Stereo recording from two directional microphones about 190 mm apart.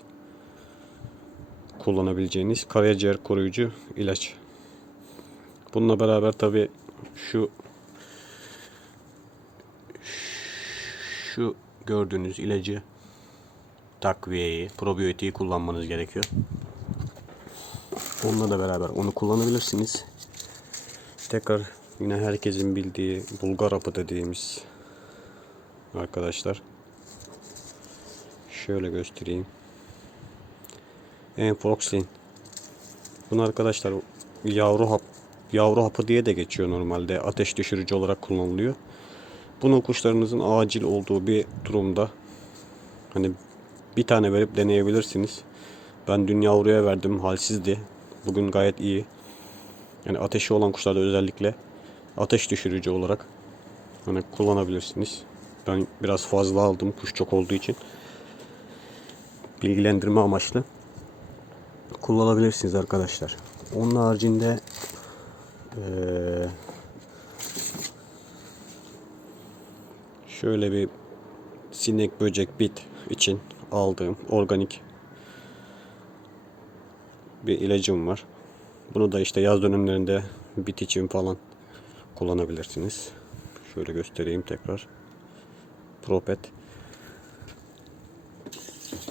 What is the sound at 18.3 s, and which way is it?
Speech, 20° left (ahead or behind).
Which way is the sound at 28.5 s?
Centre (ahead or behind).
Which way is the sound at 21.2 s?
10° left (ahead or behind).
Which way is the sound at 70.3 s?
5° left (ahead or behind).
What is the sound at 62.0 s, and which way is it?
Speech, 15° left (ahead or behind).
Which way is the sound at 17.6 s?
30° left (ahead or behind).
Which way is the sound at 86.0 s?
5° left (ahead or behind).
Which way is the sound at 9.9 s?
5° right (ahead or behind).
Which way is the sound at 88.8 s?
30° right (ahead or behind).